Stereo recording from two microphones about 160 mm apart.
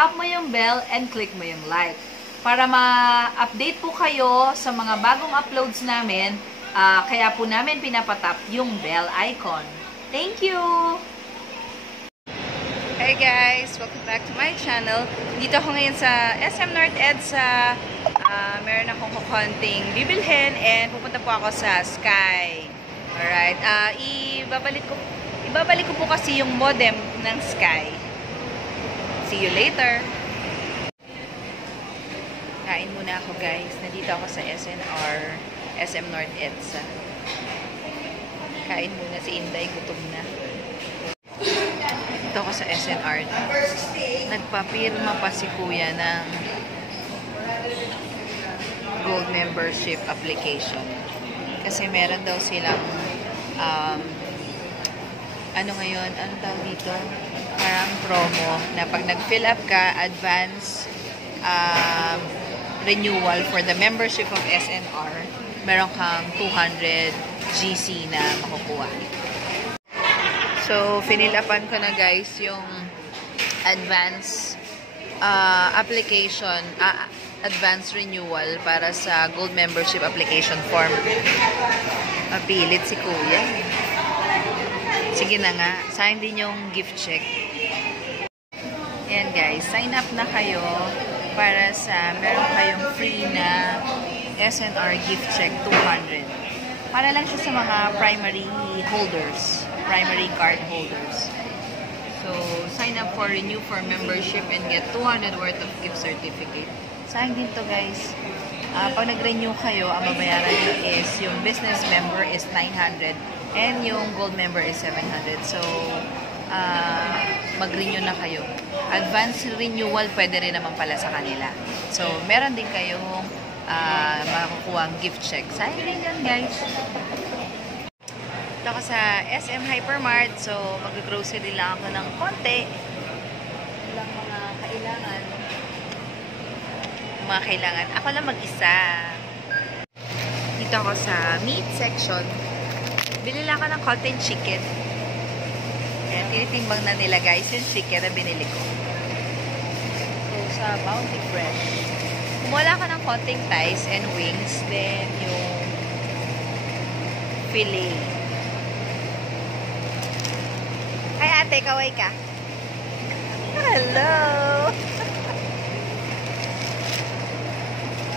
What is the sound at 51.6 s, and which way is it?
Speech, 15° right (ahead or behind).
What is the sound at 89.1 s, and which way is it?
A woman's voice, 10° right (ahead or behind).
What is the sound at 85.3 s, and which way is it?
A woman's voice, 5° left (ahead or behind).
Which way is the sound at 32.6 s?
5° right (ahead or behind).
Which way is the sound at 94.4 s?
15° right (ahead or behind).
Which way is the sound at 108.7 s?
15° right (ahead or behind).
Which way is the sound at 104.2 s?
20° left (ahead or behind).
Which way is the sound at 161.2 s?
10° right (ahead or behind).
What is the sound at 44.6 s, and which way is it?
Speech, 5° left (ahead or behind).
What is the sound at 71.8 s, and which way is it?
A woman's voice, 30° left (ahead or behind).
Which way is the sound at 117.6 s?
5° right (ahead or behind).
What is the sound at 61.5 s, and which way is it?
Speech, centre (ahead or behind).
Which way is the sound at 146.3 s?
15° left (ahead or behind).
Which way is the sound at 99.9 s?
15° right (ahead or behind).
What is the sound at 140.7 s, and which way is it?
Speech, 10° left (ahead or behind).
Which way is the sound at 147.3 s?
10° left (ahead or behind).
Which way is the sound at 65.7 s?
5° right (ahead or behind).